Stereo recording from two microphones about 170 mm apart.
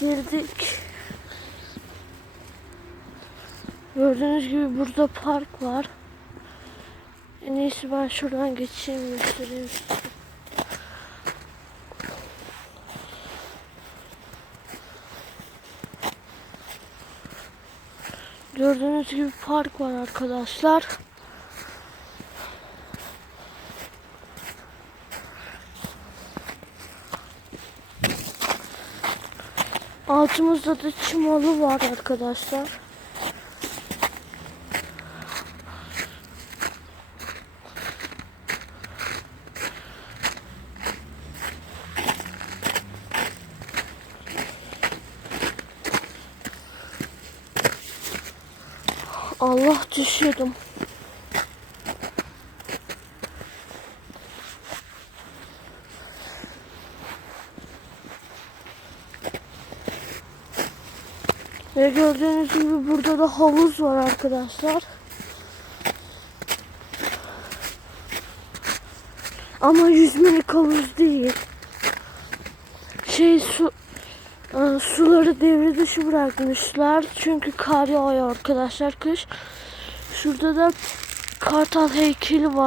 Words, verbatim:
girdik. Gördüğünüz gibi burada park var. En iyisi ben şuradan geçeyim, göstereyim size. Gördüğünüz gibi park var arkadaşlar. Altımızda da çim halı var arkadaşlar. Allah, düşüyordum. Ve gördüğünüz gibi burada da havuz var arkadaşlar. Ama yüzmelik havuz değil. Şey su e, suları devre dışı bırakmışlar. Çünkü kar yağıyor arkadaşlar, kış. Şurada da kartal heykeli var.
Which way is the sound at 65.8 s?
45° right (ahead or behind).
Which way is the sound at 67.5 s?
60° right (ahead or behind).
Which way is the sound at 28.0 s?
45° right (ahead or behind).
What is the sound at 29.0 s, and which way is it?
Walk, 35° right (ahead or behind).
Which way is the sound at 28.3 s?
25° right (ahead or behind).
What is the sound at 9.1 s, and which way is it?
Speech, 50° right (ahead or behind).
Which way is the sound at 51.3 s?
50° right (ahead or behind).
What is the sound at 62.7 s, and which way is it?
Speech, 10° left (ahead or behind).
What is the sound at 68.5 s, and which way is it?
Walk, 70° right (ahead or behind).